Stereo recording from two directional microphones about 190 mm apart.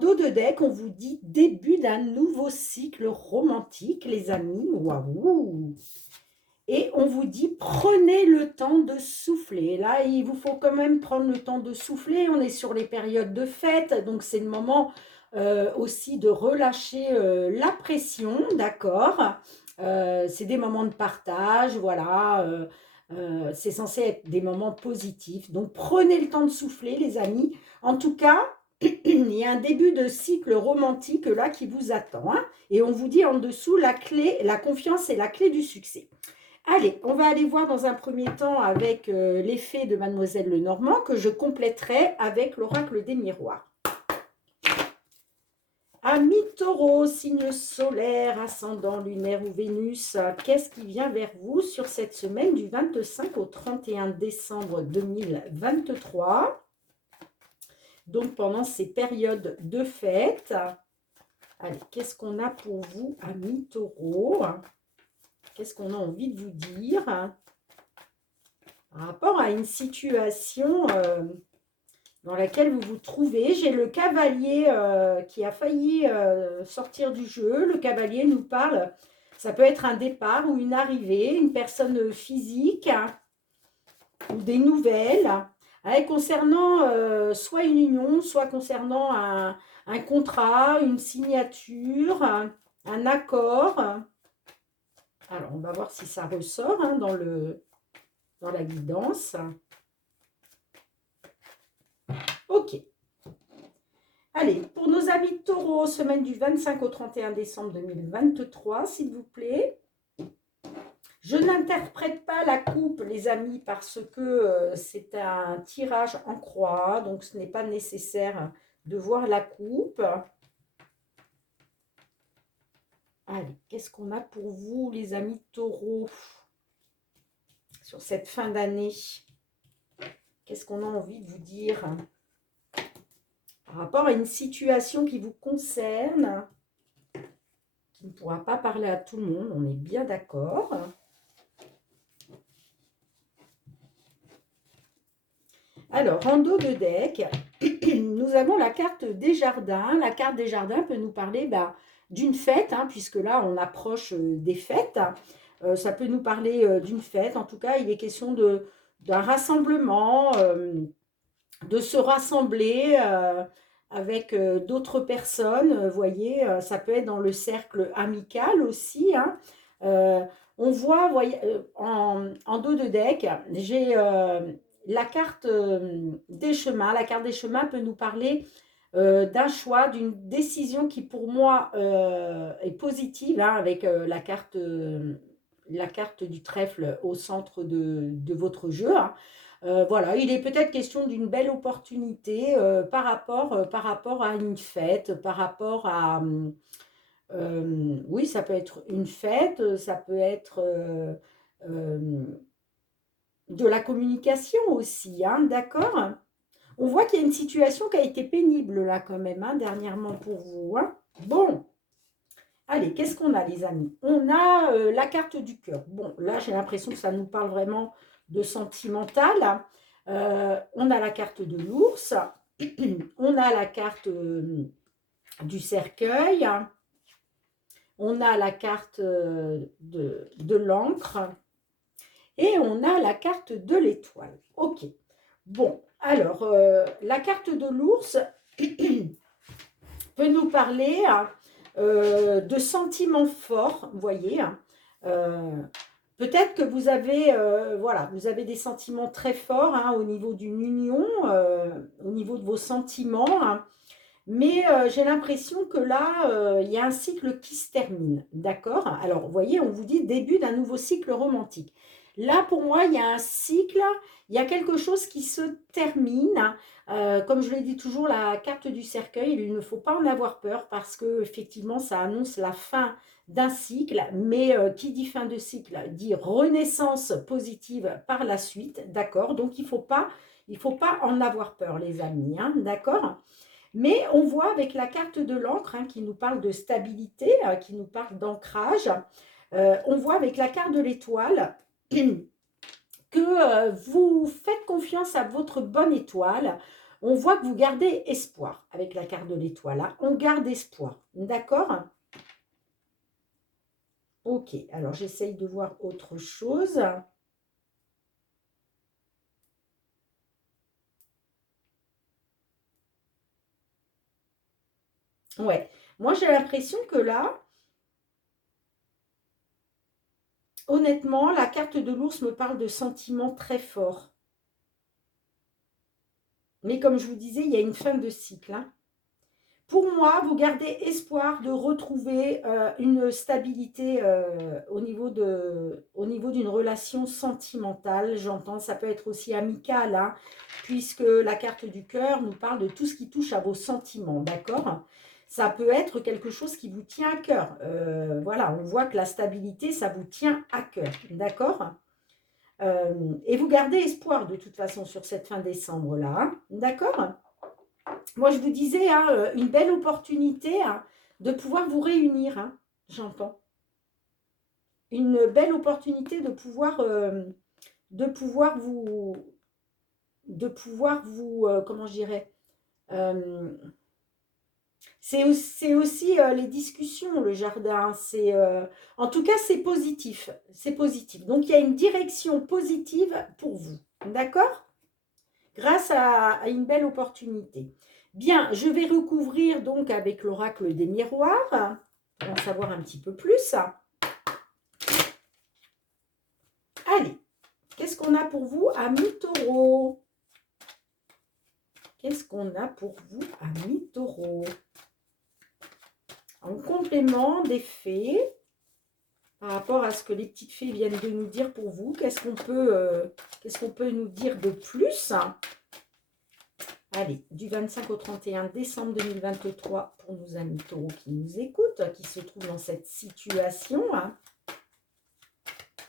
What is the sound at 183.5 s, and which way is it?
Speech, 35° right (ahead or behind).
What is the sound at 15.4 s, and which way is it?
Speech, 35° right (ahead or behind).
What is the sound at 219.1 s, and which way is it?
Speech, 30° right (ahead or behind).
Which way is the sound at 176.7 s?
35° right (ahead or behind).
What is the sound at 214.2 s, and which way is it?
Speech, 35° right (ahead or behind).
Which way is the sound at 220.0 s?
35° right (ahead or behind).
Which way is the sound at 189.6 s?
35° right (ahead or behind).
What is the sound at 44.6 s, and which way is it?
Chopping, 35° right (ahead or behind).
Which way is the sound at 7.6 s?
35° right (ahead or behind).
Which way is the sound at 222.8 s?
35° right (ahead or behind).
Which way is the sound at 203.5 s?
30° right (ahead or behind).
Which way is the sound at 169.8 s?
35° right (ahead or behind).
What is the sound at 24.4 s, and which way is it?
Speech, 35° right (ahead or behind).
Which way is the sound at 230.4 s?
35° right (ahead or behind).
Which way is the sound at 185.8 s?
35° right (ahead or behind).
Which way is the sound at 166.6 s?
35° right (ahead or behind).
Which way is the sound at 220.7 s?
35° right (ahead or behind).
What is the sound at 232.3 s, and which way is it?
Speech, 40° right (ahead or behind).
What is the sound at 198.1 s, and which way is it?
Speech, 35° right (ahead or behind).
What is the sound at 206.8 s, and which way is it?
Speech, 35° right (ahead or behind).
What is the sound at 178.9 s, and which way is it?
Speech, 35° right (ahead or behind).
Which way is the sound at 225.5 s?
35° right (ahead or behind).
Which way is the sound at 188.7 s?
35° right (ahead or behind).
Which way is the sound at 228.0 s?
35° right (ahead or behind).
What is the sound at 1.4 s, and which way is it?
Speech, 40° right (ahead or behind).